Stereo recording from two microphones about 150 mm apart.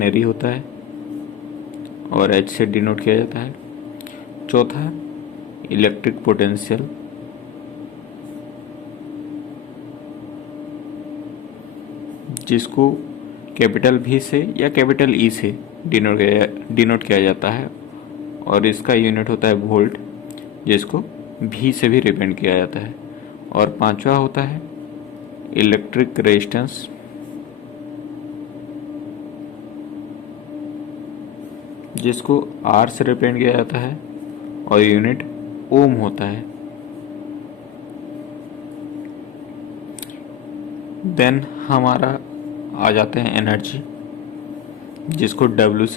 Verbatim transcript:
Binary होता है और H से डिनोट किया जाता है। चौथा इलेक्ट्रिक पोटेंशियल, जिसको कैपिटल V से या कैपिटल E से डिनोट किया डिनोट किया जाता है और इसका यूनिट होता है वोल्ट, जिसको V से भी रिप्रेजेंट किया जाता है। और पांचवा होता है इलेक्ट्रिक रेजिस्टेंस, जिसको R से रिप्रेजेंट किया जाता है और यूनिट ओम होता है। देन हमारा आ जाते हैं एनर्जी, जिसको W से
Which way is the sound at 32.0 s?
55° left (ahead or behind).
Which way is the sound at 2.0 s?
65° left (ahead or behind).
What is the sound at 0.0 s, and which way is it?
Speech, 65° left (ahead or behind).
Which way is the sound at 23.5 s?
70° left (ahead or behind).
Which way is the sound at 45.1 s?
60° left (ahead or behind).